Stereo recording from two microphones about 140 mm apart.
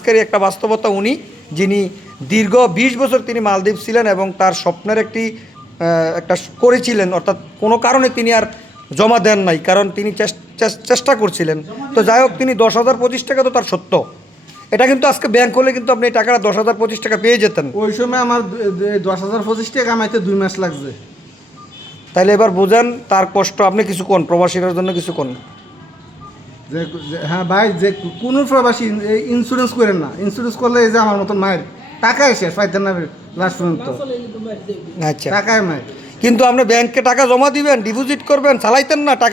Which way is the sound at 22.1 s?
10° left (ahead or behind).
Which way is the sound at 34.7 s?
10° left (ahead or behind).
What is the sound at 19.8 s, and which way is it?
A man's voice, 15° left (ahead or behind).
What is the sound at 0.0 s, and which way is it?
Speech, 5° left (ahead or behind).